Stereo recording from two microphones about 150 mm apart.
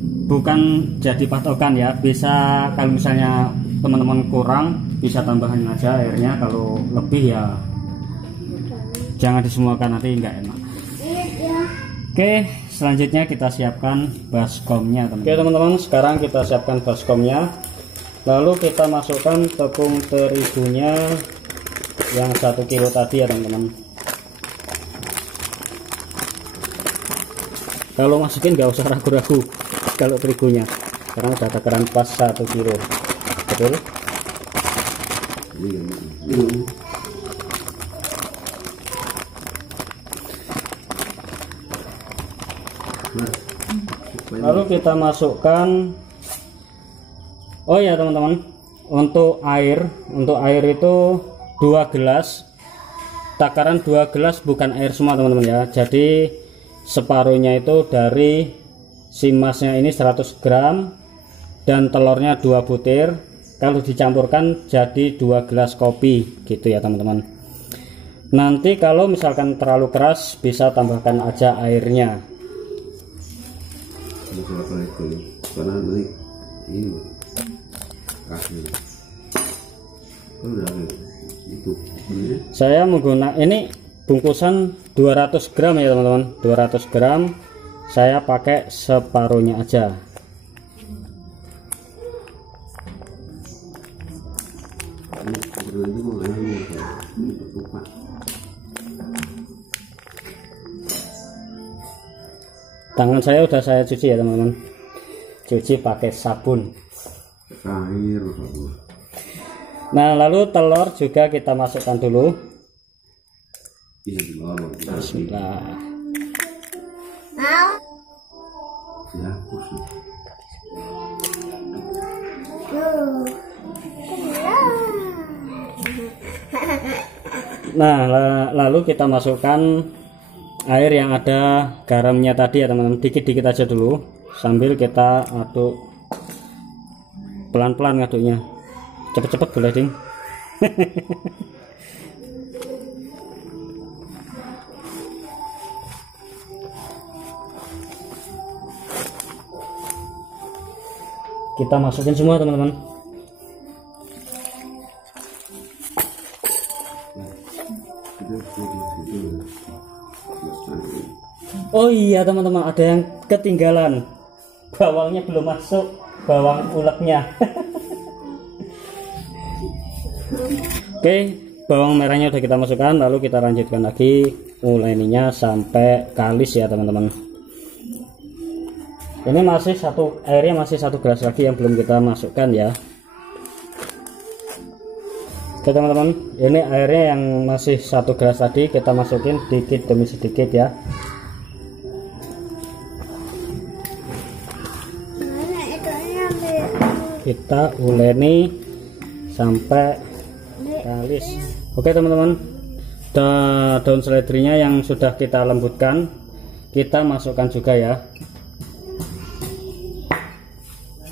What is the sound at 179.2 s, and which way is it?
Speech, 25° right (ahead or behind).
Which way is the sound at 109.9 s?
35° right (ahead or behind).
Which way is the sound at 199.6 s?
25° right (ahead or behind).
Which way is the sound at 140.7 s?
45° right (ahead or behind).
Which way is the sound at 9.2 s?
20° right (ahead or behind).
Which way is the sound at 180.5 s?
20° right (ahead or behind).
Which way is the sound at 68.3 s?
40° right (ahead or behind).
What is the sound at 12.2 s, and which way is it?
Speech, 30° right (ahead or behind).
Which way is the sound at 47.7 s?
45° right (ahead or behind).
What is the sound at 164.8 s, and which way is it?
Speech, 5° right (ahead or behind).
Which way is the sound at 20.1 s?
50° right (ahead or behind).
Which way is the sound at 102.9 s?
35° right (ahead or behind).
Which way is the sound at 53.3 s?
50° right (ahead or behind).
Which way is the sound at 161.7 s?
30° right (ahead or behind).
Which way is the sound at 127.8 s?
15° right (ahead or behind).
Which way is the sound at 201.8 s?
35° right (ahead or behind).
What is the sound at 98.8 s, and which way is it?
Music, 5° right (ahead or behind).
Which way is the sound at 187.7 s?
35° right (ahead or behind).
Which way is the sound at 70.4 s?
30° right (ahead or behind).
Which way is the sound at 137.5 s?
45° right (ahead or behind).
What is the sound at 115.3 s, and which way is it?
Music, 35° right (ahead or behind).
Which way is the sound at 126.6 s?
55° left (ahead or behind).